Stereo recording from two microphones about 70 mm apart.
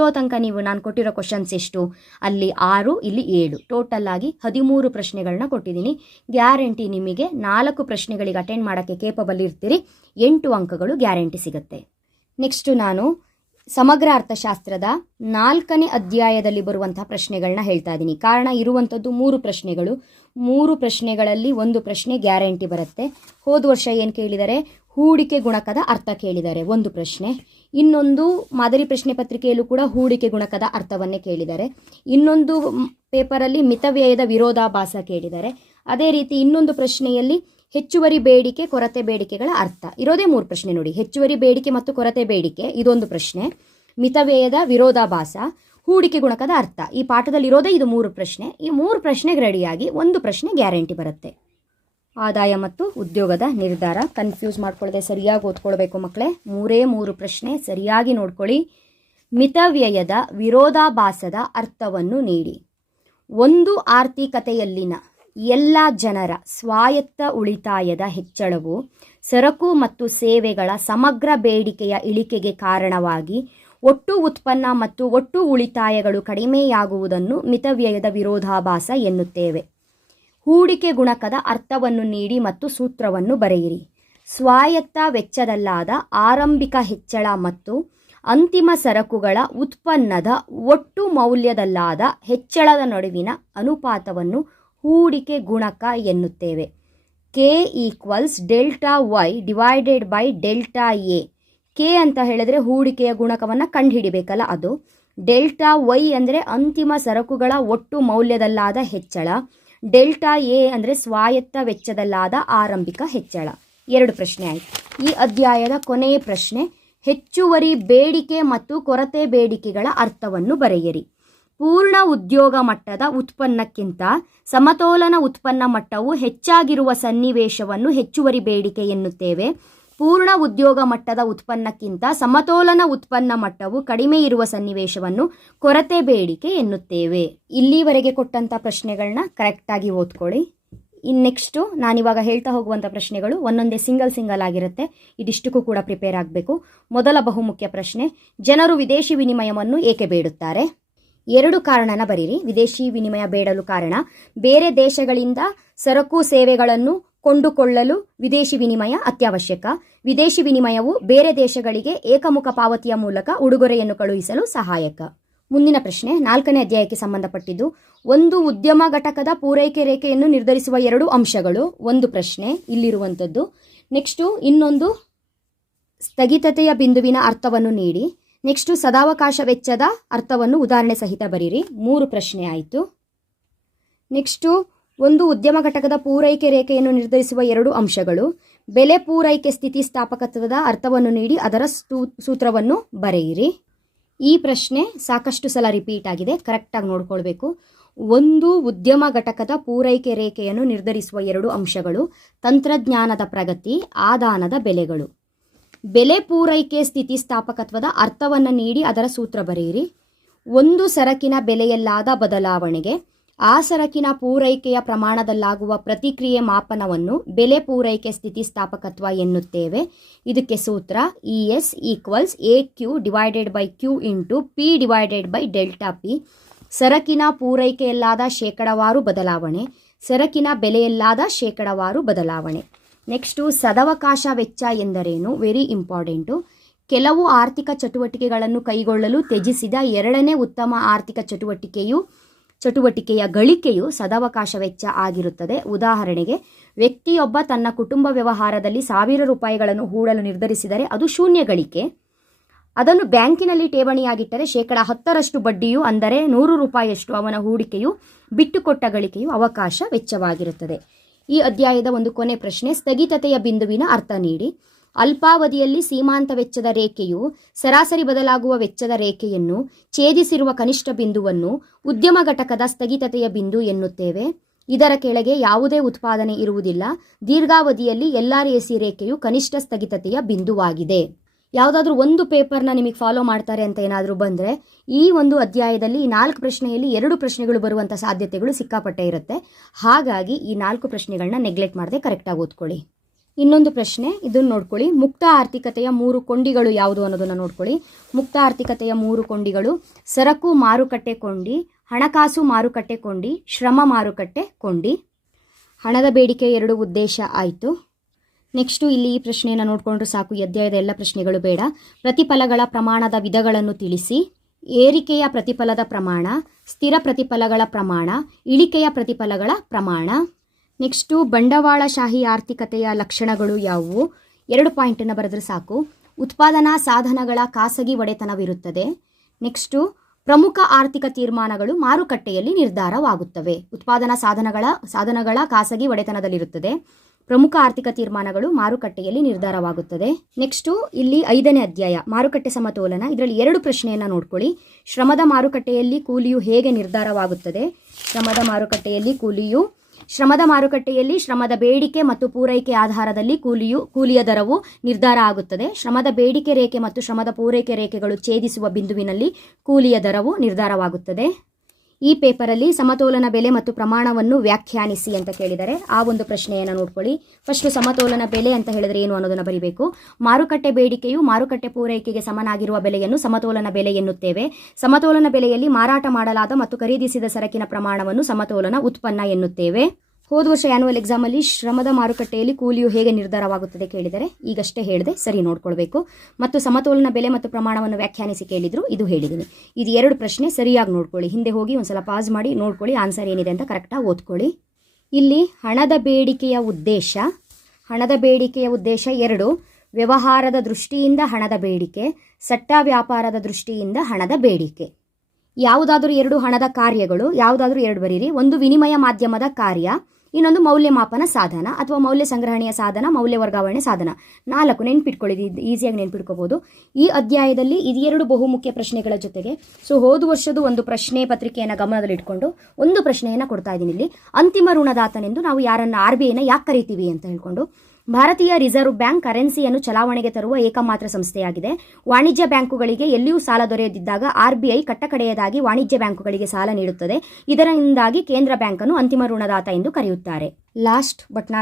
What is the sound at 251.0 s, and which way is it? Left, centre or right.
Speech, centre.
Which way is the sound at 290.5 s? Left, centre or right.
Left.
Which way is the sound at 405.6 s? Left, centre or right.
Left.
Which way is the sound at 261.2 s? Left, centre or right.
Left.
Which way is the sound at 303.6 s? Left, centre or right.
Left.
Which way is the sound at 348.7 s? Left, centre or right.
Left.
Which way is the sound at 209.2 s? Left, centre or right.
Left.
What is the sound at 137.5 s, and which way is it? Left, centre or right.
A woman's voice, left.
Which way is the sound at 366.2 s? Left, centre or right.
Left.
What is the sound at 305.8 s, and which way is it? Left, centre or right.
A woman's voice, left.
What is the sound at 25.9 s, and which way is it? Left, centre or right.
A woman's voice, left.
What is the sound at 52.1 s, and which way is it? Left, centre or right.
Speech, left.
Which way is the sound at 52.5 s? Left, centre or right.
Left.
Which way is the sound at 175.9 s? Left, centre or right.
Left.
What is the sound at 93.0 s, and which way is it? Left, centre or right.
A woman's voice, left.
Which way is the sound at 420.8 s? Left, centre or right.
Centre.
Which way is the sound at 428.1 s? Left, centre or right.
Left.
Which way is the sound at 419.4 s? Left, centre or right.
Left.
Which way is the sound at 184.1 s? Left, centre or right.
Left.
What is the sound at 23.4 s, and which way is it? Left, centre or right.
A woman's voice, left.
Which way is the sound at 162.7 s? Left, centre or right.
Left.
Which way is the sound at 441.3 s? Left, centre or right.
Left.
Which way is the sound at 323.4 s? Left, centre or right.
Left.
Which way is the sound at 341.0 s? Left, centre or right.
Left.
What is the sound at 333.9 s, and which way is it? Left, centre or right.
A woman's voice, left.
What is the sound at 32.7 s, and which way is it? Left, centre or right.
Speech, left.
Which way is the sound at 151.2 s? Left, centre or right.
Left.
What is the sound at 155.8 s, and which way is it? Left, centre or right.
Speech, left.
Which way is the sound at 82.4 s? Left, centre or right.
Left.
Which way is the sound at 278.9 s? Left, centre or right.
Left.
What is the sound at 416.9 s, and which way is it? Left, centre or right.
A woman's voice, left.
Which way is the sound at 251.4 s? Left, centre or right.
Left.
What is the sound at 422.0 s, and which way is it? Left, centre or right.
A woman's voice, left.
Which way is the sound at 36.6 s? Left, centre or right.
Left.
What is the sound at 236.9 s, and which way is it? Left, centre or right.
A woman's voice, left.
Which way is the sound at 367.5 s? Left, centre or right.
Left.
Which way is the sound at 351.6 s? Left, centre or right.
Left.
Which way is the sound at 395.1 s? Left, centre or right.
Left.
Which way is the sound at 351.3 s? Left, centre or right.
Centre.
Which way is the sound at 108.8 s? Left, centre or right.
Left.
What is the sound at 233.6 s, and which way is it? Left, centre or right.
Speech, left.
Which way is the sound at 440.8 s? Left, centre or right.
Left.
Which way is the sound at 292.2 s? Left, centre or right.
Left.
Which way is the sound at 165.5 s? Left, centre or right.
Left.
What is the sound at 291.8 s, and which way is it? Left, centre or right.
A woman's voice, left.